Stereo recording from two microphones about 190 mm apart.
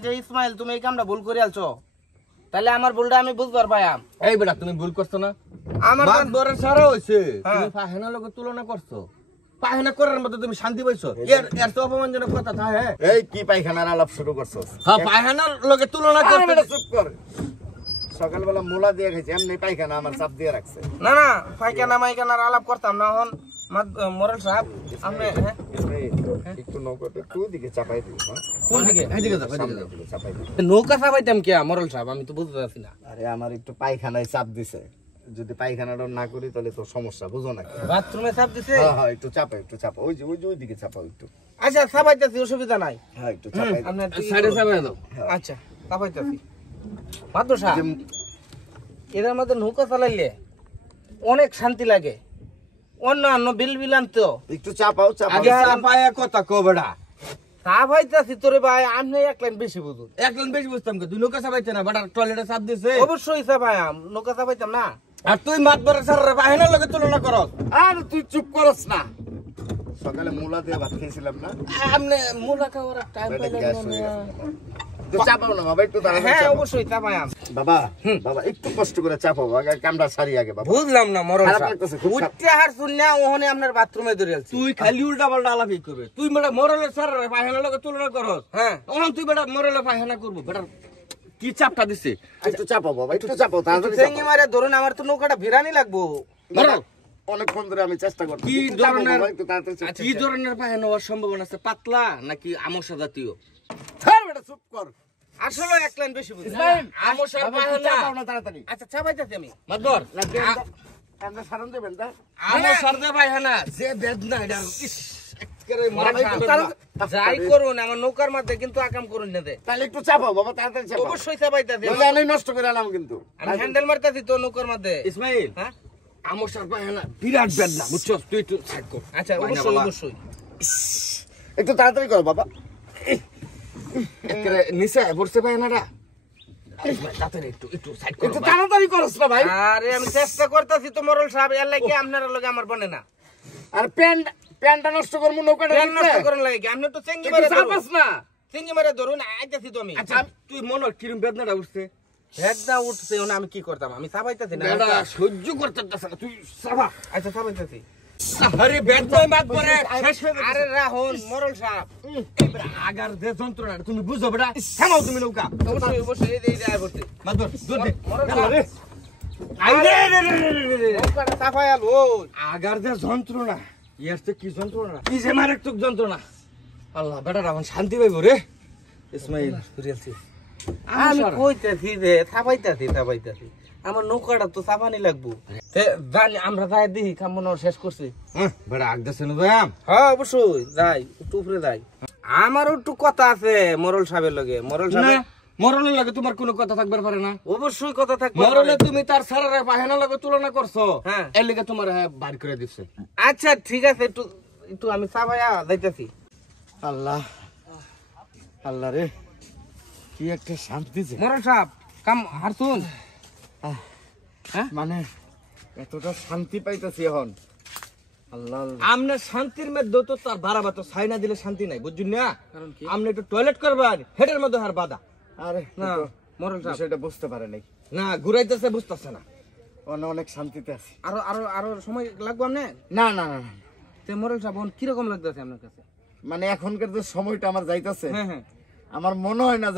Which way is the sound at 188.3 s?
55° left (ahead or behind).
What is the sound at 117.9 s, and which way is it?
Speech, centre (ahead or behind).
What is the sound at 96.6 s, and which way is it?
Dog, 65° left (ahead or behind).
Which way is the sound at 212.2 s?
Centre (ahead or behind).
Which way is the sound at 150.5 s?
55° left (ahead or behind).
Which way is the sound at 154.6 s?
55° left (ahead or behind).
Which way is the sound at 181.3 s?
5° left (ahead or behind).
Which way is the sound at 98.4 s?
55° left (ahead or behind).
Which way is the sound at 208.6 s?
Centre (ahead or behind).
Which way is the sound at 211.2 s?
60° left (ahead or behind).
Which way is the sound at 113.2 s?
60° left (ahead or behind).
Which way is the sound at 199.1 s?
60° left (ahead or behind).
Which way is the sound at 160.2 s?
Centre (ahead or behind).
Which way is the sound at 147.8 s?
Centre (ahead or behind).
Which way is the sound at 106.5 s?
60° left (ahead or behind).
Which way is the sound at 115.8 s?
55° left (ahead or behind).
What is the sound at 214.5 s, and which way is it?
Speech, centre (ahead or behind).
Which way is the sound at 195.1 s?
Centre (ahead or behind).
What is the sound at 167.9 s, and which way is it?
Speech, 5° left (ahead or behind).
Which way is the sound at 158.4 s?
65° left (ahead or behind).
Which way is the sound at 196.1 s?
55° left (ahead or behind).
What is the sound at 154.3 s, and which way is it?
Speech, 15° left (ahead or behind).